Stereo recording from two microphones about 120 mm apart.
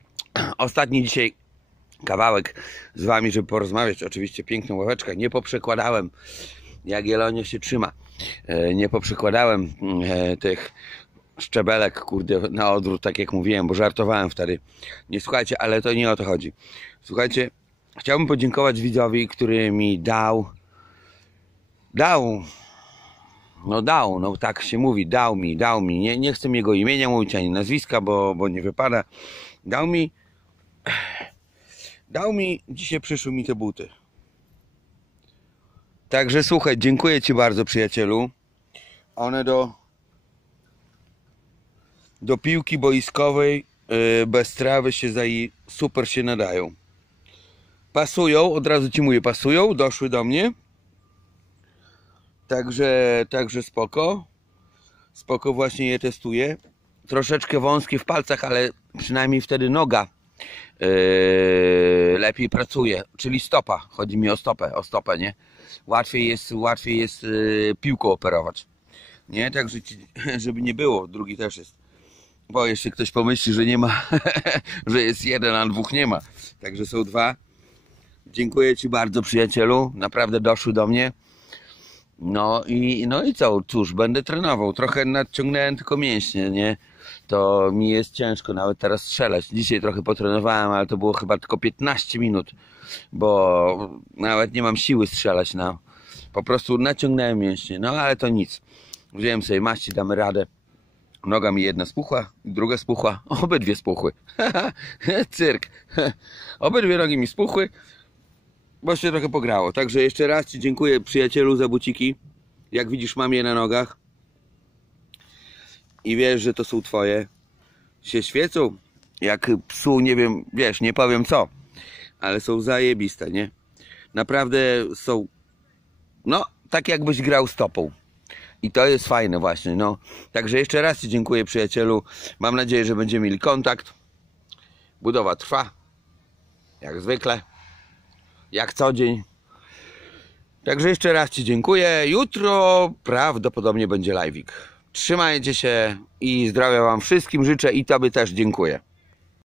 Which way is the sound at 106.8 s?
5° left (ahead or behind).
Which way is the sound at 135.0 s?
5° right (ahead or behind).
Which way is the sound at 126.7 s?
10° left (ahead or behind).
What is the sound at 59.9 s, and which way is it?
Speech, 10° left (ahead or behind).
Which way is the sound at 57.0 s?
15° left (ahead or behind).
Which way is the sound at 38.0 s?
10° left (ahead or behind).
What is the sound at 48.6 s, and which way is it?
Speech, 15° left (ahead or behind).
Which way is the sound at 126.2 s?
Centre (ahead or behind).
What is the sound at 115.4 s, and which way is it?
Speech, centre (ahead or behind).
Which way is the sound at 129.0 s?
30° left (ahead or behind).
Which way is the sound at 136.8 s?
15° right (ahead or behind).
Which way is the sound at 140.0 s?
10° right (ahead or behind).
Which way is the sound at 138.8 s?
45° left (ahead or behind).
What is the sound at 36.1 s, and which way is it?
Speech, 15° left (ahead or behind).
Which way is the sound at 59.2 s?
30° left (ahead or behind).